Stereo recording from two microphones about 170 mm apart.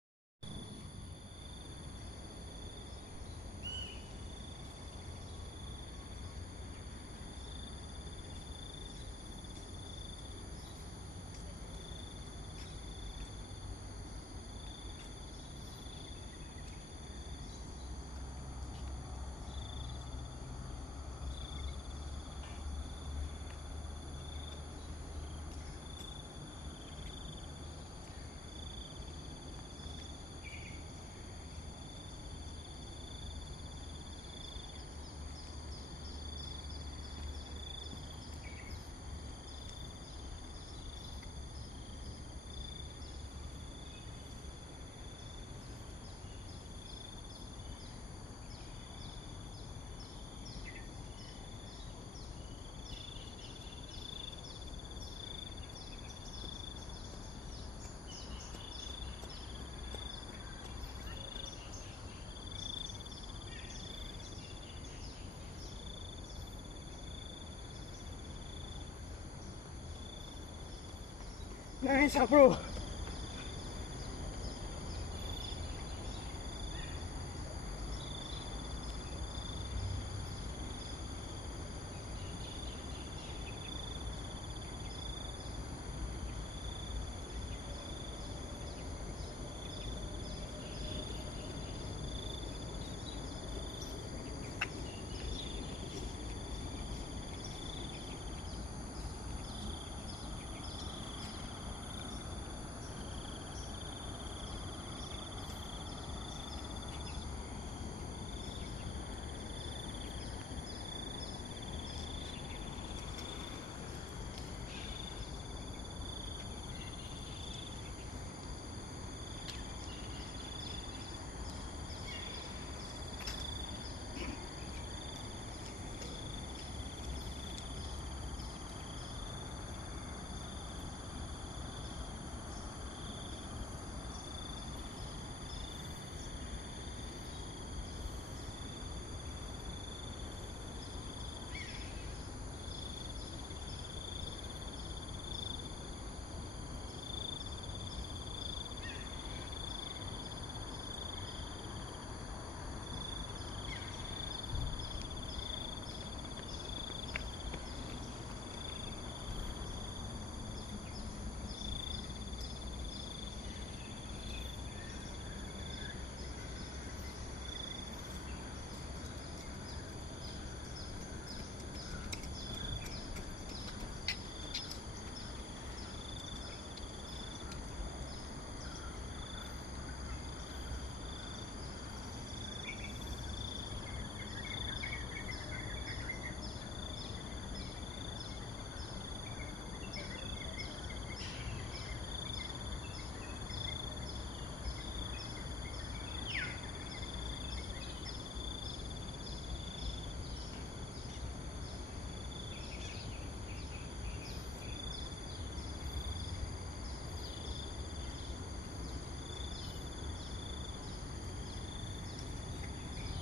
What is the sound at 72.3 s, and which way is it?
Speech, 40° left (ahead or behind).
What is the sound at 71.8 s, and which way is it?
Speech, 65° left (ahead or behind).